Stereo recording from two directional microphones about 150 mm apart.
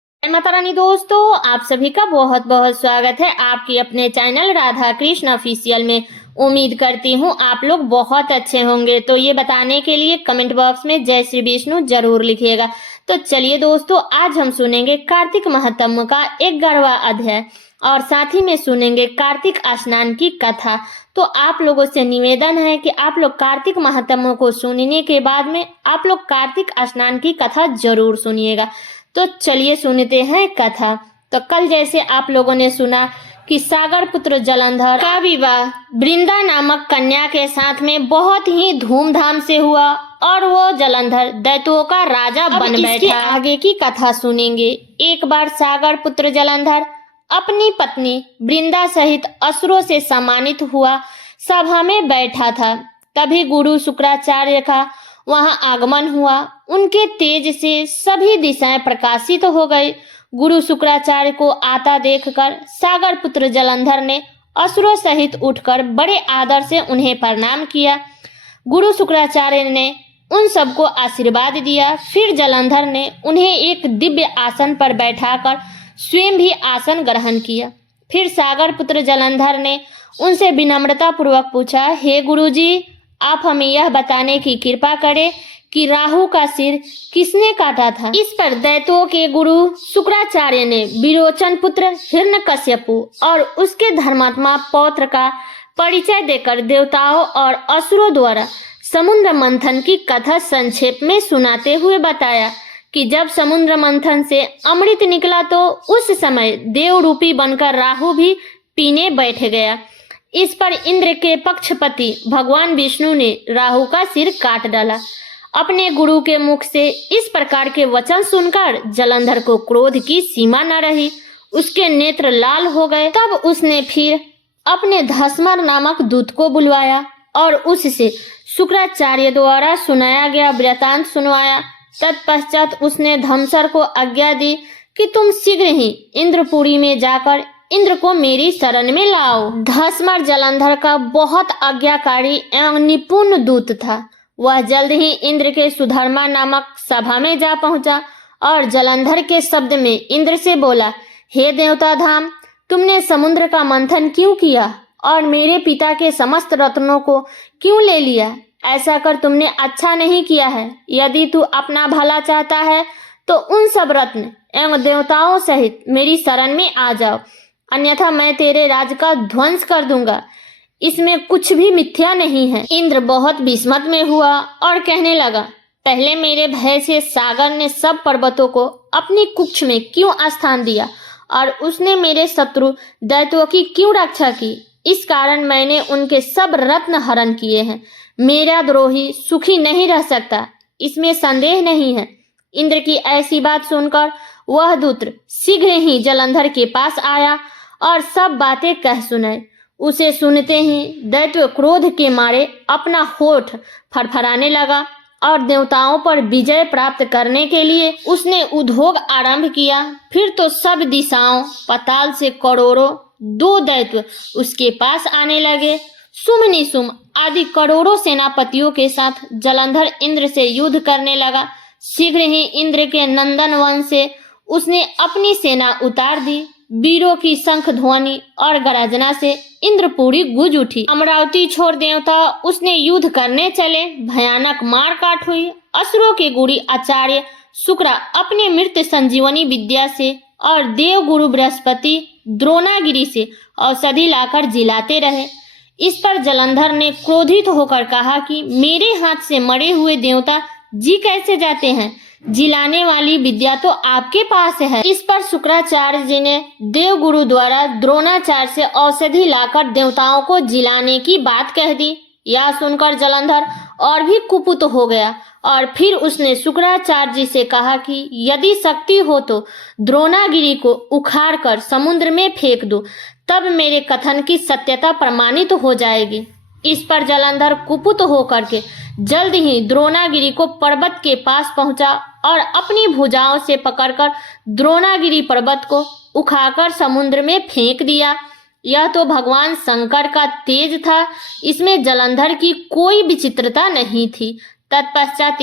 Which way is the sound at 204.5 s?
30° left (ahead or behind).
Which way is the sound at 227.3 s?
35° left (ahead or behind).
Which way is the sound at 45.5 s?
35° left (ahead or behind).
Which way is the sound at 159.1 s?
25° left (ahead or behind).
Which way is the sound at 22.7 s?
40° left (ahead or behind).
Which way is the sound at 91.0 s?
35° left (ahead or behind).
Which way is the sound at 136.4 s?
35° left (ahead or behind).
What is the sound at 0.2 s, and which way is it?
A woman's voice, 40° left (ahead or behind).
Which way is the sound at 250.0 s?
40° left (ahead or behind).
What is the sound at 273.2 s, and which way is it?
A woman's voice, 35° left (ahead or behind).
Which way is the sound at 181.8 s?
30° left (ahead or behind).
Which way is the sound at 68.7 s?
30° left (ahead or behind).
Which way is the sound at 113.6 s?
40° left (ahead or behind).